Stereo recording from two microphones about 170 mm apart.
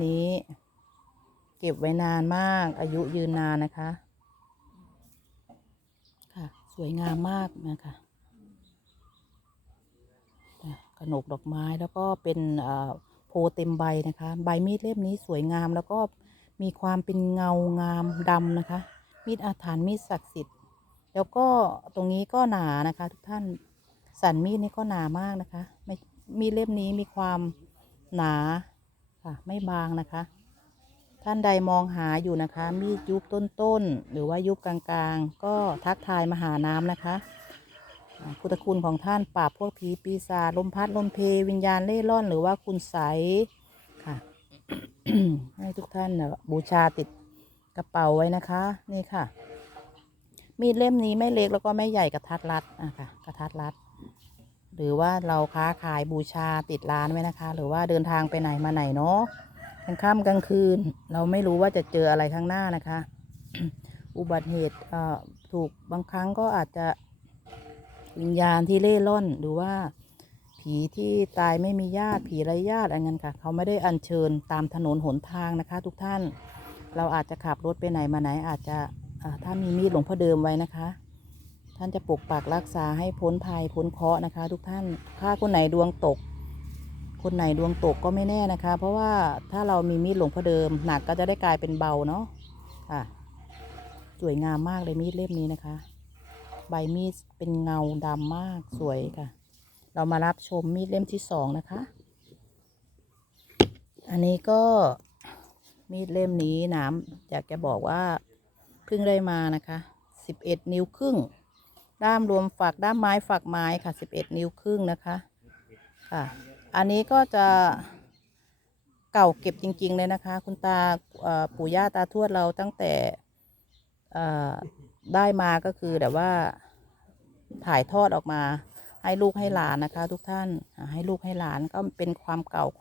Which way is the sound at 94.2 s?
20° left (ahead or behind).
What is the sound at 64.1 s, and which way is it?
Speech, 35° left (ahead or behind).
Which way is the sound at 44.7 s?
10° left (ahead or behind).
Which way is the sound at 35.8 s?
20° left (ahead or behind).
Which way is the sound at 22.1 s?
20° left (ahead or behind).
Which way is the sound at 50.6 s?
15° left (ahead or behind).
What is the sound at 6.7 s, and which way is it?
Speech, 20° left (ahead or behind).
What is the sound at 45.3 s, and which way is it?
Speech, 15° left (ahead or behind).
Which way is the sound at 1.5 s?
20° left (ahead or behind).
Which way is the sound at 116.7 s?
20° left (ahead or behind).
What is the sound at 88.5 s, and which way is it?
Speech, 20° left (ahead or behind).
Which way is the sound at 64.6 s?
15° left (ahead or behind).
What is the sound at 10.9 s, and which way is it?
Speech, 15° left (ahead or behind).